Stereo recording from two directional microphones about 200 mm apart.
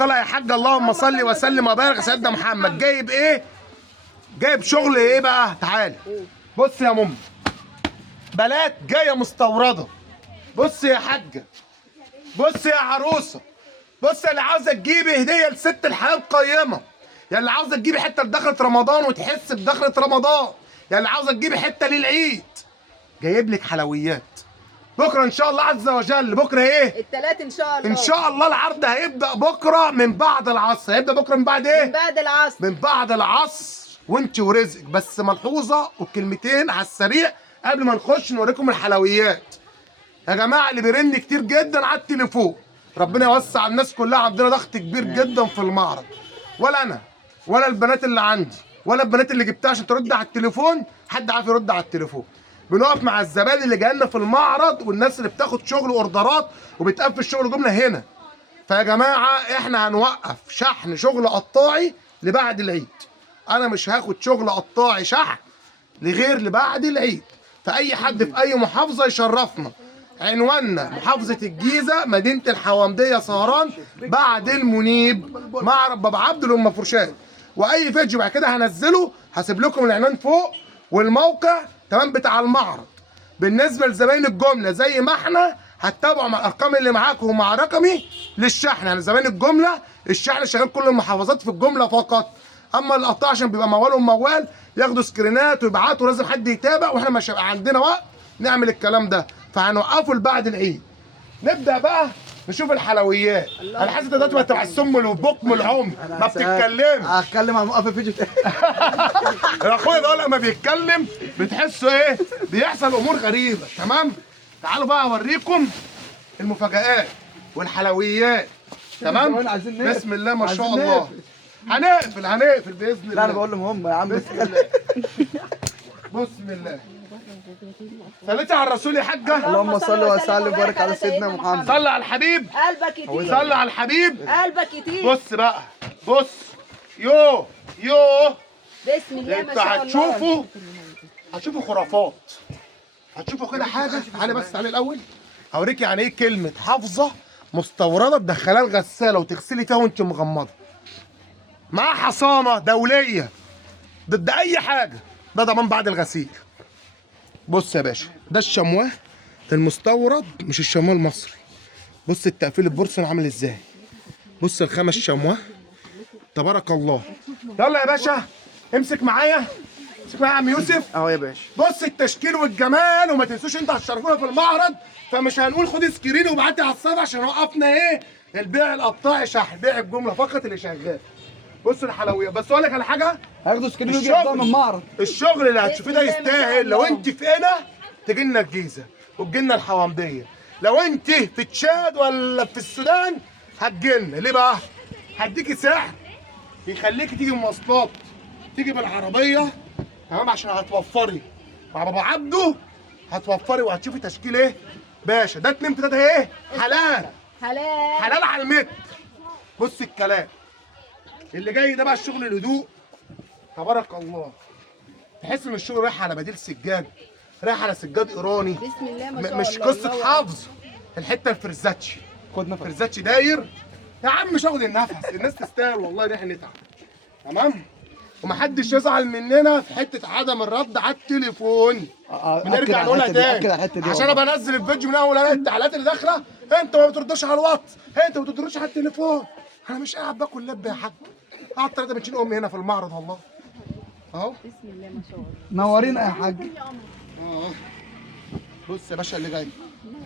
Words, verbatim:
طلع يا حاج اللهم صل وسلم وبارك على سيدنا محمد. جايب ايه؟ جايب شغل ايه بقى؟ تعالى بص يا ماما، بنات جايه مستورده. بص يا حاجه، بص يا عروسه، بص اللي عاوزه تجيبي هديه لست الحياه قيمه، يا اللي عاوزه تجيبي حته لدخله رمضان وتحس بدخله رمضان، يا اللي عاوزه تجيبي حته للعيد، جايب لك حلويات. بكره ان شاء الله عز وجل. بكره ايه؟ الثلاث ان شاء الله. ان شاء الله العرض هيبدا بكره من بعد العصر. هيبدا بكره من بعد ايه؟ من بعد العصر. من بعد العصر وانت ورزقك. بس ملحوظه وكلمتين على السريع قبل ما نخش نوريكم الحلويات. يا جماعه اللي بيرن كتير جدا على التليفون، ربنا يوسع الناس كلها، عندنا ضغط كبير جدا في المعرض. ولا انا ولا البنات اللي عندي ولا البنات اللي جبتها عشان ترد على التليفون حد عارف يرد على التليفون. بنقف مع الزبائن اللي جايه لنا في المعرض والناس اللي بتاخد شغل اوردرات وبتقفل شغل جمله هنا. فيا جماعه احنا هنوقف شحن شغل قطاعي لبعد العيد. انا مش هاخد شغل قطاعي شحن لغير لبعد العيد. فاي حد في اي محافظه يشرفنا. عنواننا محافظه الجيزه، مدينه الحوامديه سهران بعد المنيب، معرض بابا عبد الام فرشاد. واي فيديو بعد كده هنزله هسيب لكم العنوان فوق والموقع تمام بتاع المعرض. بالنسبه لزباين الجمله زي ما احنا هتتابعوا مع الارقام اللي معاكم ومع رقمي للشحن. يعني زباين الجمله الشحن شغال كل المحافظات في الجمله فقط. اما القطاع عشان بيبقى موالهم موال ياخدوا سكرينات ويبعتوا، لازم حد يتابع واحنا مش هيبقى عندنا وقت نعمل الكلام ده، فهنوقفه لبعد العيد. نبدا بقى نشوف الحلويات. انا حاسس دلوقتي ما تبع السم والبكم العمر ما بتتكلمش. هتكلم عن موقف الفيديو تاني. يا اخويا ده لما بيتكلم بتحسوا ايه؟ بيحصل امور غريبه. تمام؟ تعالوا بقى اوريكم المفاجآت والحلويات. تمام؟ بسم الله ما شاء الله. هنقفل هنقفل باذن الله. لا انا بقول لهم هم يا عم بسم الله. بسم الله. صليتي على الرسول يا حاجه؟ اللهم صل وسلم وبارك على سيدنا محمد. صلي على الحبيب. قلبك يطير. صلي على الحبيب. قلبك يطير. بص بقى بص يو يو بسم الله ما شاء الله. هتشوفوا هتشوفوا خرافات، هتشوفوا كده حاجه. تعالي بس تعالي الاول هوريكي يعني ايه كلمه حافظه مستورده تدخليها الغساله وتغسلي فيها وانت مغمضه. معاها حصانه دوليه ضد اي حاجه، ده ضمان بعد الغسيل. بص يا باشا ده الشمواه المستورد مش الشمواه المصري. بص التقفيل البورصه عامل ازاي، بص الخمس شمواه تبارك الله. يلا يا باشا امسك معايا، امسك معايا يا عم يوسف اهو يا باشا. بص التشكيل والجمال، وما تنسوش انتوا هتشرفونا في المعرض. فمش هنقول خد سكرين وابعتي على الصفحه عشان وقفنا ايه البيع القطاعي شحن، بيع الجمله فقط اللي شغال. بصوا الحلويات. بس اقول لك على حاجه، هياخدوا سكرين ويجي قدام المعرض. الشغل اللي هتشوفيه ده يستاهل. لو انت في هنا تجي لنا الجيزه وتجي لنا الحوامديه. لو انت في تشاد ولا في السودان هتجي لنا. ليه بقى؟ هديكي سعر يخليكي تيجي مواصلات، تيجي بالعربيه تمام عشان هتوفري مع بابا عبده، هتوفري وهتشوفي تشكيل ايه باشا. ده اتنين في تلاته ايه؟ حلال حلال حلال على المتر. بص الكلام اللي جاي ده بقى الشغل الهدوء تبارك الله. تحس ان الشغل رايح على بديل سجاد، رايح على سجاد ايراني. بسم الله ما شاء الله. مش قصه حافظ. الحته الفرزاتشي، خدنا فرزاتشي داير يا عم، مش هاخد النفس. الناس تستاهل والله ان احنا نتعب. تمام؟ ومحدش يزعل مننا في حته عدم الرد على التليفون. بنرجع نقولها تاني عشان انا بنزل الفيديو من اول الاقي التعليقات اللي داخله انت ما بتردش على الواتس، انت ما بتردش على التليفون. انا مش قاعد باكل لب يا حاج، قعدت ثلاثة بنشين امي هنا في المعرض والله. اهو بسم الله ما شاء الله. نورينا يا حاج. اه بص يا باشا اللي جاي.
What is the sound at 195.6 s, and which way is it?
A man's voice, 15° left (ahead or behind).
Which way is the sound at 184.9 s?
15° left (ahead or behind).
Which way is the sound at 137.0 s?
10° left (ahead or behind).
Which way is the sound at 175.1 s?
40° left (ahead or behind).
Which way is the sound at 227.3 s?
45° left (ahead or behind).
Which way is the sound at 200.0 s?
35° left (ahead or behind).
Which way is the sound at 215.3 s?
25° left (ahead or behind).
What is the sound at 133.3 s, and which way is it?
Speech, 5° left (ahead or behind).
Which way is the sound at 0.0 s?
15° left (ahead or behind).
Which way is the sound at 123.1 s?
15° left (ahead or behind).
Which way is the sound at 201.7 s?
15° left (ahead or behind).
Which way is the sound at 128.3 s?
15° left (ahead or behind).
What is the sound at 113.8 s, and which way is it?
Speech, 15° left (ahead or behind).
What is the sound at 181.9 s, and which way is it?
Speech, centre (ahead or behind).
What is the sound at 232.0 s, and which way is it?
A man's voice, 35° left (ahead or behind).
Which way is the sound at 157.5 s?
25° left (ahead or behind).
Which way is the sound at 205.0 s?
15° left (ahead or behind).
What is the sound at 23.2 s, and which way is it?
A man's voice, 15° left (ahead or behind).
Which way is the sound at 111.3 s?
5° right (ahead or behind).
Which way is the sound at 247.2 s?
55° left (ahead or behind).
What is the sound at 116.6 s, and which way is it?
A man's voice, 20° left (ahead or behind).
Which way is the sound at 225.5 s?
55° left (ahead or behind).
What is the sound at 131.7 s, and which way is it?
Speech, 5° left (ahead or behind).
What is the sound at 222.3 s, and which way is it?
A man's voice, 35° left (ahead or behind).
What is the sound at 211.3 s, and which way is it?
A man's voice, 55° left (ahead or behind).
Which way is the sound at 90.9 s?
20° left (ahead or behind).